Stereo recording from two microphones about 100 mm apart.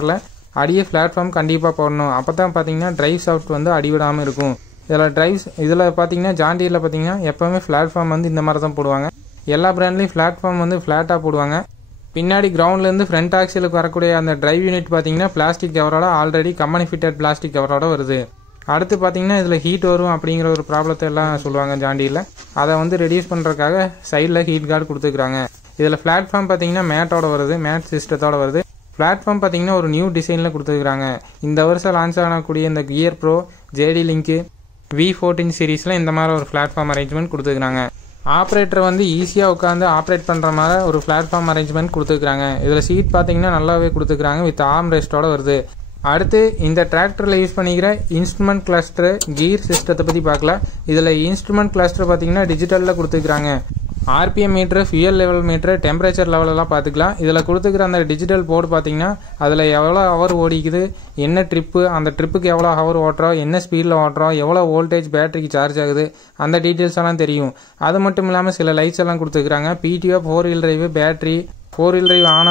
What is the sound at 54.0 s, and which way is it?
Speech, 70° left (ahead or behind).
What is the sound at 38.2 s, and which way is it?
Speech, 60° left (ahead or behind).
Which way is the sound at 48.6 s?
35° left (ahead or behind).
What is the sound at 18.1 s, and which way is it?
Speech, 40° left (ahead or behind).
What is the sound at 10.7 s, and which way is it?
Speech, 45° left (ahead or behind).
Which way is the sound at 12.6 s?
35° left (ahead or behind).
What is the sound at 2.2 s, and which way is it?
Speech, 40° left (ahead or behind).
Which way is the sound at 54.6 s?
50° left (ahead or behind).